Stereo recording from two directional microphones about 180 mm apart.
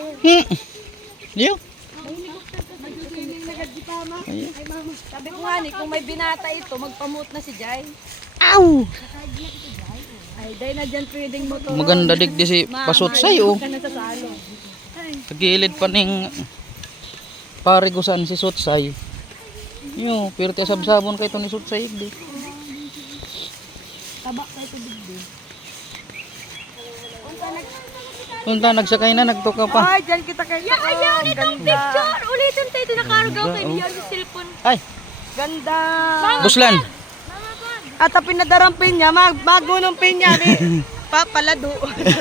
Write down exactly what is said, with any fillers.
Hmm. Yo. Ay, mama. Sabi ko nga ni, kung may binata ito, magpamut na si Jai. Aw! Ay, dahil na dyan pwedeng motor. Maganda digdi si pasot sa'yo. Sa gilid pa ning parigusan si Sotsay. Yo, pero tiya sabsabon kay ito ni Sotsay. Tabak kay ito digdi. Punta nagsakay na, nagtuka pa. Ay, dyan kita kayo. Yeah, ayaw nitong picture. Ulitin tayo, tinakaragaw kayo niya sa cellphone. Ay. Ganda. Buslan. At ang pinadarampin niya, mag bago ng pinya. Papalado.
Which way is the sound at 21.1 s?
20° left (ahead or behind).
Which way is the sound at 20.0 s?
30° left (ahead or behind).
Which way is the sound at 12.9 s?
15° left (ahead or behind).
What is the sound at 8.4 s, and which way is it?
Speech, 20° left (ahead or behind).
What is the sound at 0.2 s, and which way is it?
Speech, 45° left (ahead or behind).